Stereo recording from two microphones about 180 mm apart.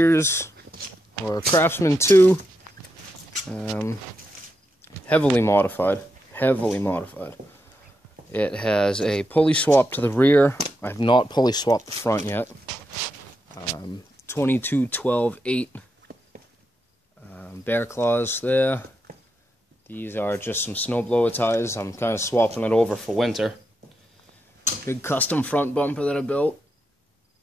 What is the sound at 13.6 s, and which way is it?
Speech, 20° left (ahead or behind).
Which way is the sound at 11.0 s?
25° left (ahead or behind).